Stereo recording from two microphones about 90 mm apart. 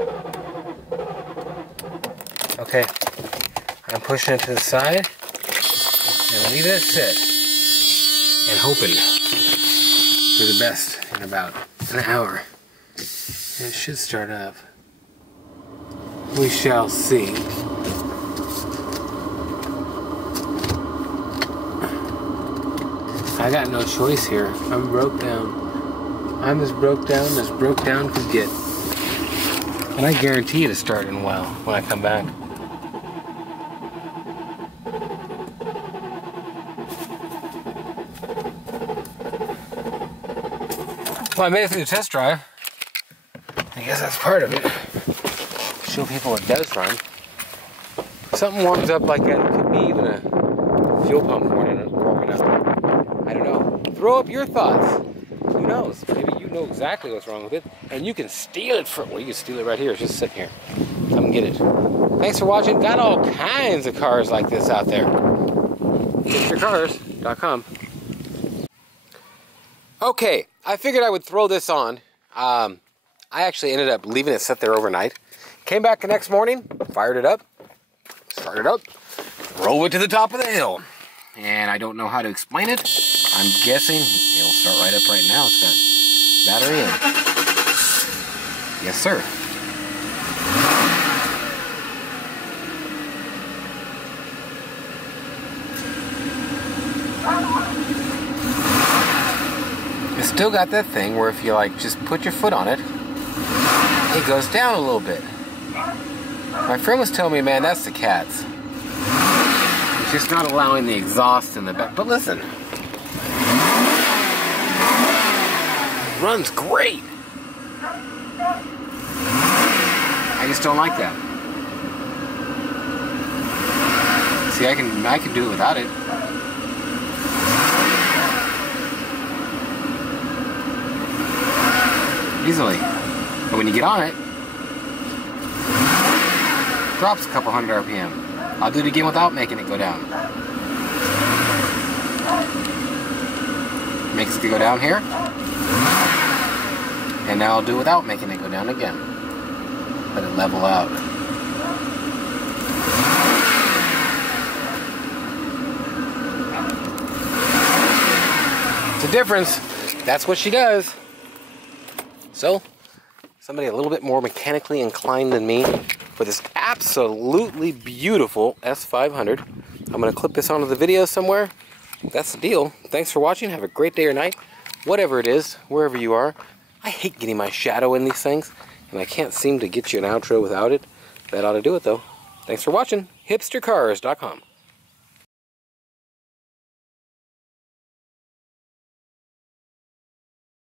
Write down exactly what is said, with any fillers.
Okay, I'm pushing it to the side and leave it sit and hoping for the best in about an hour. And it should start up. We shall see. I got no choice here. I'm broke down. I'm as broke down as broke down could get. And I guarantee it is starting well when I come back. Well, I made it through the test drive. I guess that's part of it. Show people it does run. Something warms up like that. It could be even a fuel pump warming up. I don't know. Throw up your thoughts. Who knows? Maybe you know exactly what's wrong with it, and you can steal it from. Well, you can steal it right here. It's just sitting here. Come get it. Thanks for watching. Got all kinds of cars like this out there. fix your cars dot com. Okay, I figured I would throw this on. Um, I actually ended up leaving it set there overnight. Came back the next morning, fired it up, started up, drove it to the top of the hill. And I don't know how to explain it. I'm guessing it'll start right up right now. It's got battery in. Yes, sir. It's still got that thing where if you like just put your foot on it, it goes down a little bit. My friend was telling me, man, that's the cats. It's just not allowing the exhaust in the back. But listen, it runs great. I just don't like that. See, I can I can do it without it. Easily. But when you get on it, it drops a couple hundred R P M. I'll do it again without making it go down. Makes it go down here. And now I'll do it without making it go down again. Let it level out. It's a difference. That's what she does. So, somebody a little bit more mechanically inclined than me for this absolutely beautiful S five hundred. I'm going to clip this onto the video somewhere. That's the deal. Thanks for watching. Have a great day or night. Whatever it is, wherever you are. I hate getting my shadow in these things, and I can't seem to get you an outro without it. That ought to do it, though. Thanks for watching. hipster cars dot com.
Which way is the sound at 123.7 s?
20° left (ahead or behind).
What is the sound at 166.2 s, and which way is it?
Speech, centre (ahead or behind).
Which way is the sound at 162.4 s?
10° right (ahead or behind).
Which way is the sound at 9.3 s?
25° left (ahead or behind).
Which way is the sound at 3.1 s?
20° left (ahead or behind).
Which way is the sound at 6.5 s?
25° left (ahead or behind).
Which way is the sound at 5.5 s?
15° right (ahead or behind).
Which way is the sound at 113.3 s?
20° left (ahead or behind).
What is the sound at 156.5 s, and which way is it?
Vehicle, 20° left (ahead or behind).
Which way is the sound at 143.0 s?
20° left (ahead or behind).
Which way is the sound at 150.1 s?
15° left (ahead or behind).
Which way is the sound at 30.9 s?
10° left (ahead or behind).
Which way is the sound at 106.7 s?
10° left (ahead or behind).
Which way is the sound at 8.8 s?
15° left (ahead or behind).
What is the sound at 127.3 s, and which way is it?
Vehicle, 15° left (ahead or behind).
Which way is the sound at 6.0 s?
25° left (ahead or behind).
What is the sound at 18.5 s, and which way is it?
Vehicle, 5° left (ahead or behind).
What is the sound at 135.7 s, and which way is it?
Vehicle, 20° left (ahead or behind).